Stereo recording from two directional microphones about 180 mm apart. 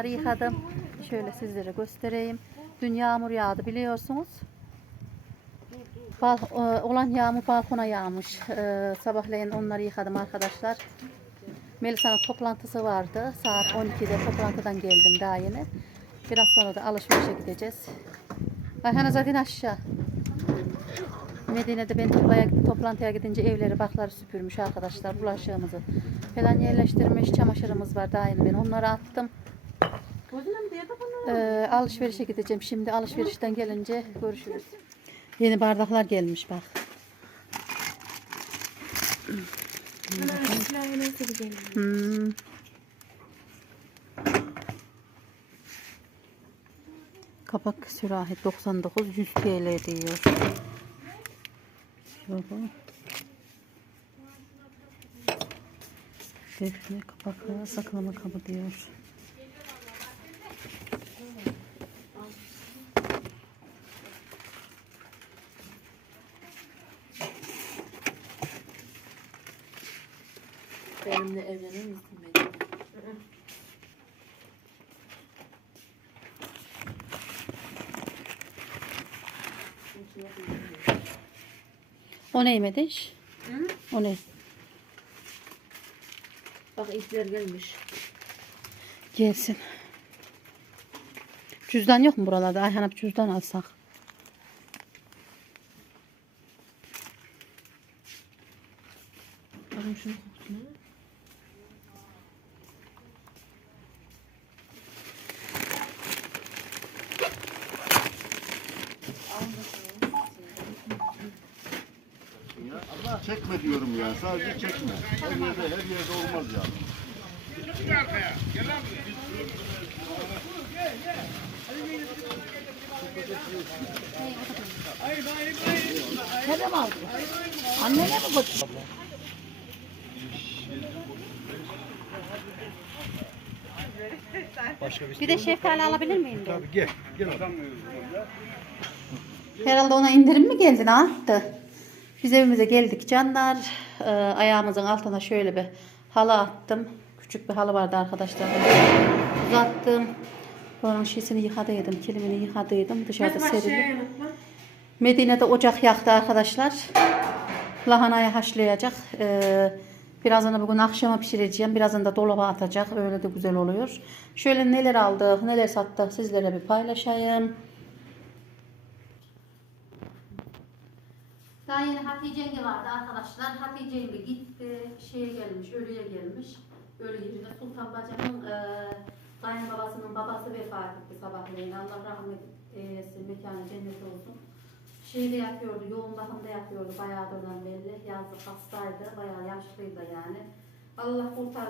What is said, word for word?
Yıkadım. Şöyle sizlere göstereyim. Dün yağmur yağdı biliyorsunuz. Bal, olan yağmur balkona yağmış. Ee, sabahleyin onları yıkadım arkadaşlar. Melisa'nın toplantısı vardı. Saat on ikide toplantıdan geldim daha yeni. Biraz sonra da alışverişe gideceğiz. Ayhan'a zaten aşağı. Medine'de ben toplantıya gidince evleri bakları süpürmüş arkadaşlar. Bulaşığımızı falan yerleştirmiş. Çamaşırımız var daha yeni ben onları attım. Ee, alışverişe gideceğim. Şimdi alışverişten gelince görüşürüz. Yeni bardaklar gelmiş bak. Hmm. Kapak sürahi doksan dokuz yüz T L diyor. Şöyle. Defne kapaklı saklama kabı diyor. Benimle evlenir misin beni? O ne Mediş? Hı? O ne? Bak ipler gelmiş. Gelsin. Cüzdan yok mu buralarda? Ayhan'a bir cüzdan alsak. Bakın şunu koktu. Allah çekme diyorum ya. Sadece çekme. Her yerde, her yerde olmaz ya. Nerede mi aldın? Annene mi bakıyorsun? Bir de şeftali alabilir miyim? Tabii gel. Gel adam. Herhalde ona indirim mi geldi? Ne yaptı? Biz evimize geldik canlar. Ee, ayağımızın altına şöyle bir halı attım. Küçük bir halı vardı arkadaşlar. Uzattım. Onun şişini yıkadıydım. Kilimini yıkadıydım. Dışarıda serili. Medine'de ocak yaktı arkadaşlar. Lahanayı haşlayacak. Ee, birazını bugün akşama pişireceğim. Birazını da dolaba atacak. Öyle de güzel oluyor. Şöyle neler aldı, neler sattı sizlere bir paylaşayım. Daha yeni Hatice yenge vardı arkadaşlar. Hatice yenge gitti. Şeye gelmiş, ölüye gelmiş. Ölü yerine Sultan bacımın e, kayınbabasının babası vefat etti sabahleyin. Allah rahmet eylesin, mekanı cennet olsun. Şeyde yapıyordu, yoğun bakımda yapıyordu bayağı dönem belli. Yazlık hastaydı, bayağı yaşlıydı yani. Allah kurtardı.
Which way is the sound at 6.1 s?
5° left (ahead or behind).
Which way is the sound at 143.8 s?
Centre (ahead or behind).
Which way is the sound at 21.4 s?
5° left (ahead or behind).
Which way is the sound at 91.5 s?
15° left (ahead or behind).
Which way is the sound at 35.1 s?
15° left (ahead or behind).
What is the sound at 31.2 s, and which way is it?
A woman's voice, centre (ahead or behind).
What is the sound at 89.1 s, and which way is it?
Speech, 15° left (ahead or behind).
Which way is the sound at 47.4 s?
15° left (ahead or behind).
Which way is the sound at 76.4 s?
20° left (ahead or behind).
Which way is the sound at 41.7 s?
10° left (ahead or behind).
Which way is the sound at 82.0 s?
25° left (ahead or behind).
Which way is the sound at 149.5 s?
Centre (ahead or behind).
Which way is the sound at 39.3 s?
25° left (ahead or behind).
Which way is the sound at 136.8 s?
90° left.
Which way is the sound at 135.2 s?
40° left (ahead or behind).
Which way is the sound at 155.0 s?
10° left (ahead or behind).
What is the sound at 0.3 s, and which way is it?
A woman's voice, 10° right (ahead or behind).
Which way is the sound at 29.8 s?
55° right (ahead or behind).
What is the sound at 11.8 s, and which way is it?
Speech, centre (ahead or behind).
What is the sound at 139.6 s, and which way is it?
A woman's voice, 15° left (ahead or behind).